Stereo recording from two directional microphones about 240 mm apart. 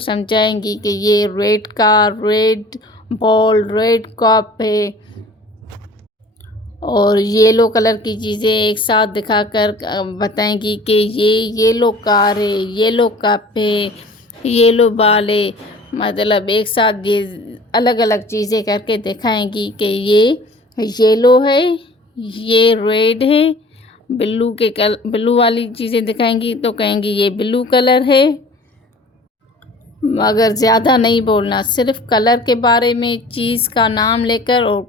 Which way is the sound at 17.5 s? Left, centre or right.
Centre.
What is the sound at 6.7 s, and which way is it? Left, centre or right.
A woman's voice, centre.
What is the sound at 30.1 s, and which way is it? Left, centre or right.
A woman's voice, centre.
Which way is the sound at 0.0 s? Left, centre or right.
Left.